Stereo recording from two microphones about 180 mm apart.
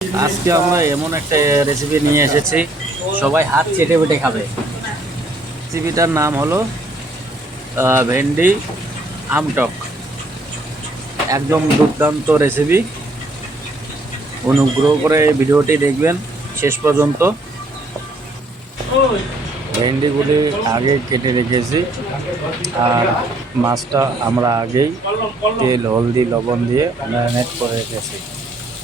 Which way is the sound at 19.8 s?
25° right (ahead or behind).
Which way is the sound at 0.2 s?
15° right (ahead or behind).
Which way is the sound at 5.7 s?
15° right (ahead or behind).